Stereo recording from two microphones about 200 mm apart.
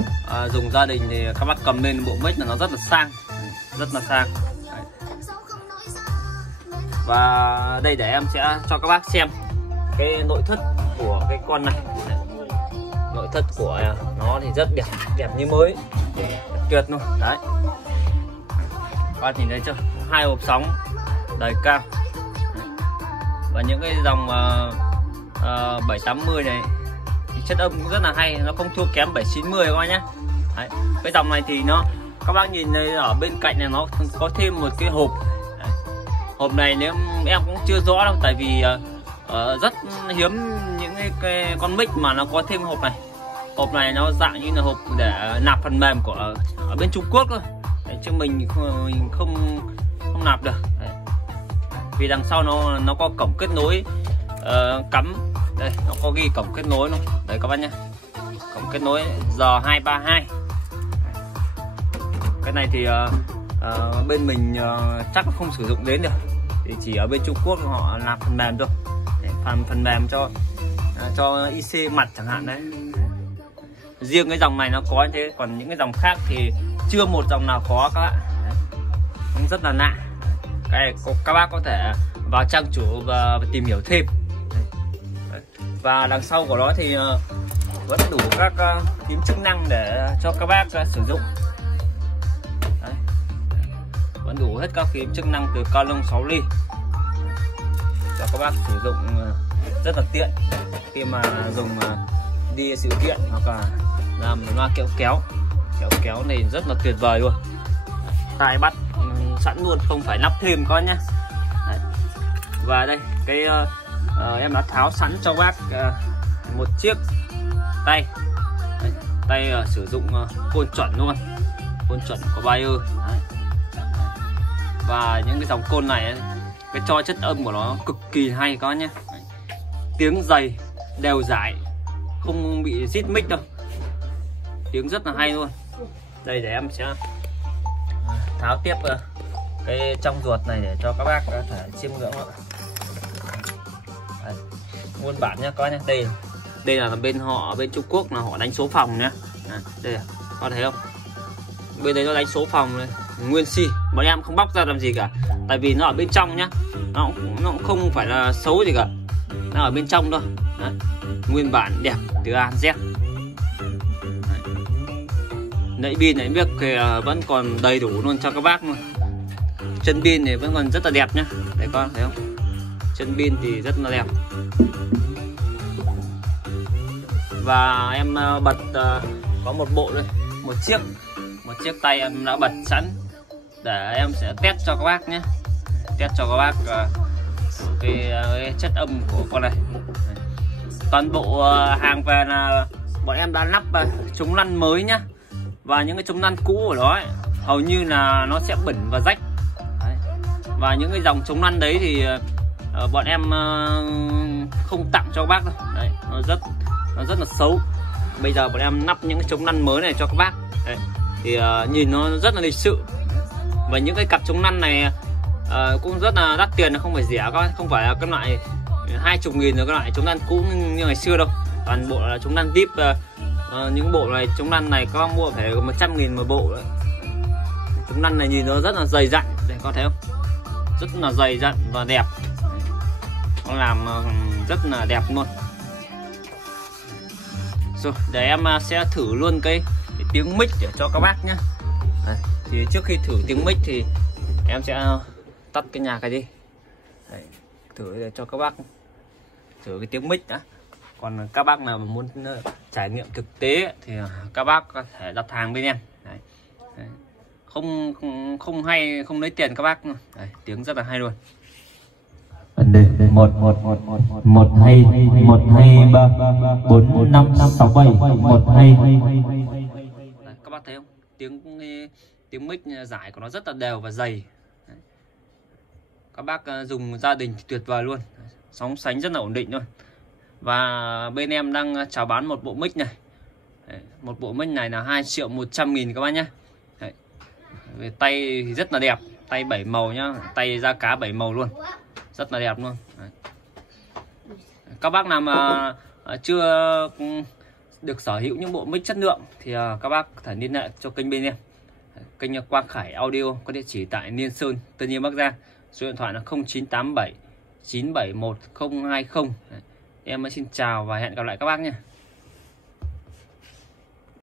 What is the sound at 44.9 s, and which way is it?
Speech, 5° left (ahead or behind).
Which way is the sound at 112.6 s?
10° left (ahead or behind).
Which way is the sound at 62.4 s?
10° left (ahead or behind).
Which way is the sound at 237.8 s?
Centre (ahead or behind).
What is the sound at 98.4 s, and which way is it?
Speech, 10° left (ahead or behind).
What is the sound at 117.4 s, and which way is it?
Music, 5° left (ahead or behind).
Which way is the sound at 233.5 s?
5° left (ahead or behind).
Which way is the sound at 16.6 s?
10° left (ahead or behind).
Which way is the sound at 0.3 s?
10° left (ahead or behind).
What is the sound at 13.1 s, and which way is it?
Speech, centre (ahead or behind).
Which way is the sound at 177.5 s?
5° left (ahead or behind).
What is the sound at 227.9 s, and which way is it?
Speech, 10° left (ahead or behind).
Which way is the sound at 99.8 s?
10° left (ahead or behind).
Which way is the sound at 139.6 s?
5° left (ahead or behind).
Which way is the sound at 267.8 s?
10° right (ahead or behind).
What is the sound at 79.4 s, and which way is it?
Speech, 10° left (ahead or behind).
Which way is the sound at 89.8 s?
10° left (ahead or behind).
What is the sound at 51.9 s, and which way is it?
Speech, 10° left (ahead or behind).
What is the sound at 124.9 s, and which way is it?
Speech, 5° left (ahead or behind).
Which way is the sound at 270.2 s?
5° left (ahead or behind).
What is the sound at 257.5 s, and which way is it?
Speech, 5° left (ahead or behind).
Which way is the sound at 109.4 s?
5° right (ahead or behind).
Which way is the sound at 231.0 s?
5° left (ahead or behind).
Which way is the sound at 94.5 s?
5° left (ahead or behind).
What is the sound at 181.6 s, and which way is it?
Speech, 5° left (ahead or behind).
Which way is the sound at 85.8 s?
15° left (ahead or behind).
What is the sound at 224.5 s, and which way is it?
Speech, 5° left (ahead or behind).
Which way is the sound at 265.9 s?
20° left (ahead or behind).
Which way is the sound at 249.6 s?
5° left (ahead or behind).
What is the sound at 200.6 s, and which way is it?
Speech, 5° left (ahead or behind).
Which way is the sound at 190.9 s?
5° left (ahead or behind).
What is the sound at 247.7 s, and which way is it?
A man's voice, 10° left (ahead or behind).